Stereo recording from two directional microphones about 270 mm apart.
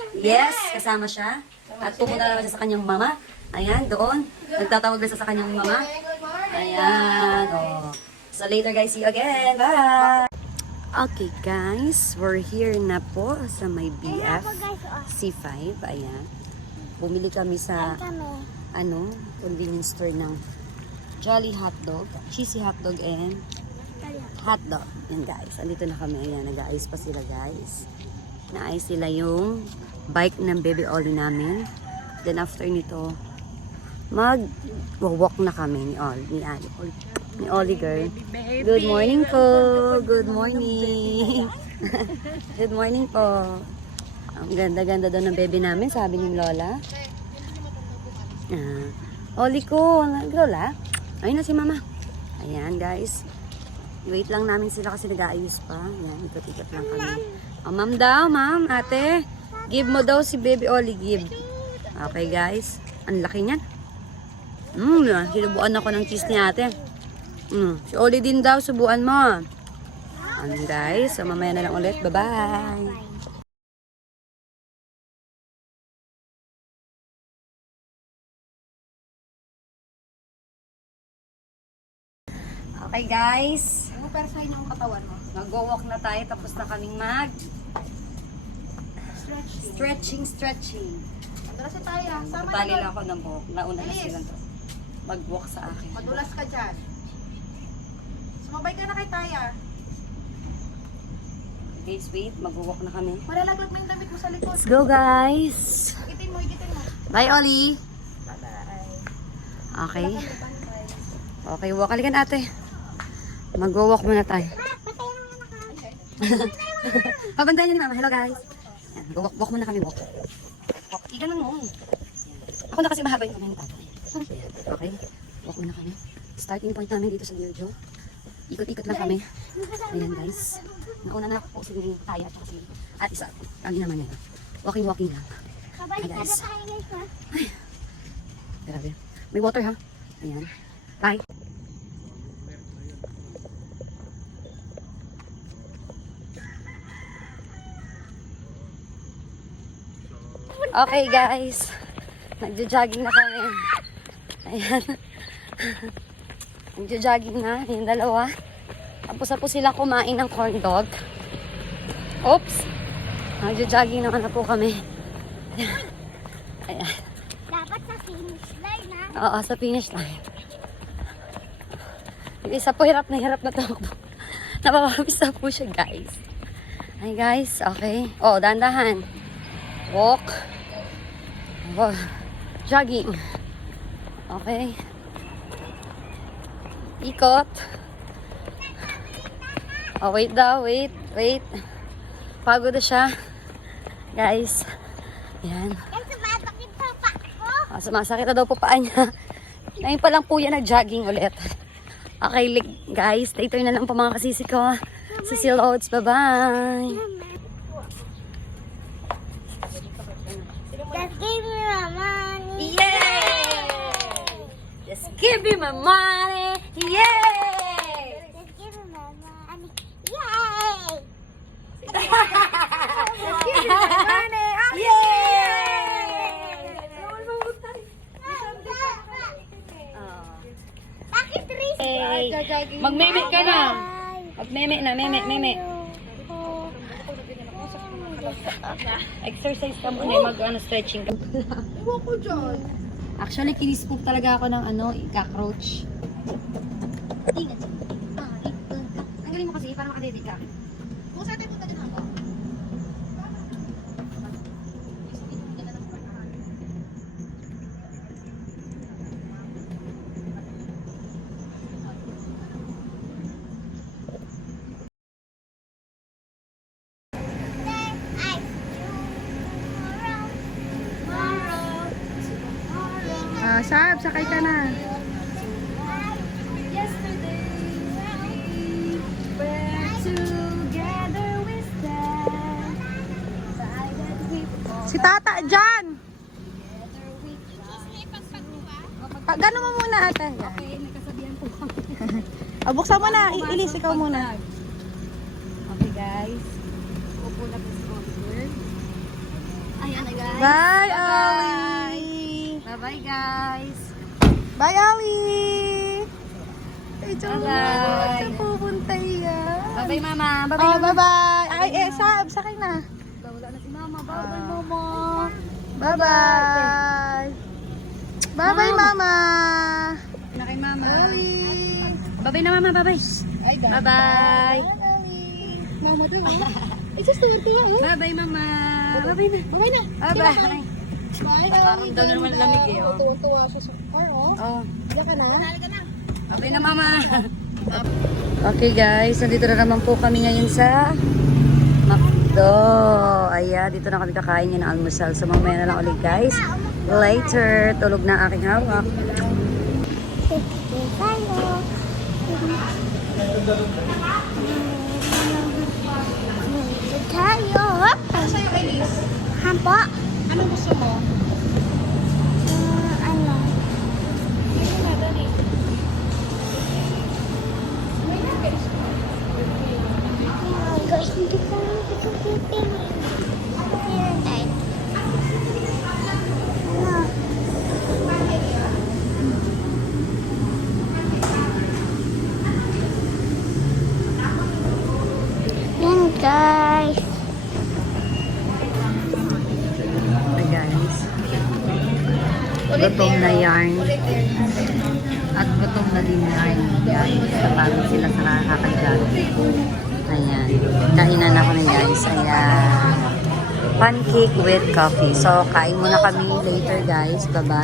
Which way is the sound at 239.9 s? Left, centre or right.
Centre.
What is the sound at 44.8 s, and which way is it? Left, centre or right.
Speech, right.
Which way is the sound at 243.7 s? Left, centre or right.
Left.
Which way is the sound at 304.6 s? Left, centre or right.
Centre.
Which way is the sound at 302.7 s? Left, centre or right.
Centre.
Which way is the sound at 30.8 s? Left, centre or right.
Right.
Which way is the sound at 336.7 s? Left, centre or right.
Centre.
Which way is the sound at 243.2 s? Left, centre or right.
Centre.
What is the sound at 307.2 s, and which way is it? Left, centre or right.
Speech, centre.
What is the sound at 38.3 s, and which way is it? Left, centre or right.
Speech, left.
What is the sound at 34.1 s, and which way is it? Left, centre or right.
Speech, centre.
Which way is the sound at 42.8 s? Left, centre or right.
Centre.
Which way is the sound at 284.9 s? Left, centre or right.
Centre.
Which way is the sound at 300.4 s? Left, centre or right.
Centre.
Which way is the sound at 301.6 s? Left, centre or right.
Centre.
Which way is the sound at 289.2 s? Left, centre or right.
Centre.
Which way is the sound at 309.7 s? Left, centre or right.
Centre.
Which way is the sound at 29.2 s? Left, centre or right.
Right.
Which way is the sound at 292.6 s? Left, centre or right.
Right.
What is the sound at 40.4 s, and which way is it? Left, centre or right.
Speech, centre.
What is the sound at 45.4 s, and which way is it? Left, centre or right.
Speech, centre.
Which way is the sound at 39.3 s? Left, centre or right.
Centre.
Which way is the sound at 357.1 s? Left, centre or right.
Centre.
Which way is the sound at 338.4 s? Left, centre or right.
Centre.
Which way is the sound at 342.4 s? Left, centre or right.
Right.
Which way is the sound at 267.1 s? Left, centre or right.
Centre.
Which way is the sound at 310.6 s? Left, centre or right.
Centre.